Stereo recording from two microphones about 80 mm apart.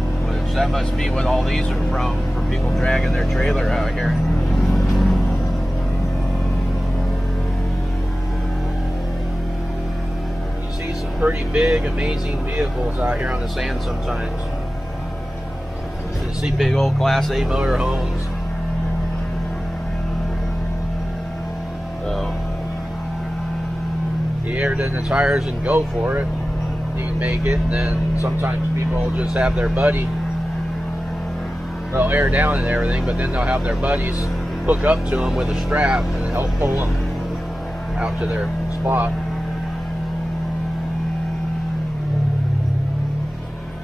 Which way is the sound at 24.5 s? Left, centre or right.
Centre.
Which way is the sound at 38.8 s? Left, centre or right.
Right.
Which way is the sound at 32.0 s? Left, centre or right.
Right.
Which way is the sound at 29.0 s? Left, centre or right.
Centre.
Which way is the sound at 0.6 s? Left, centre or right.
Centre.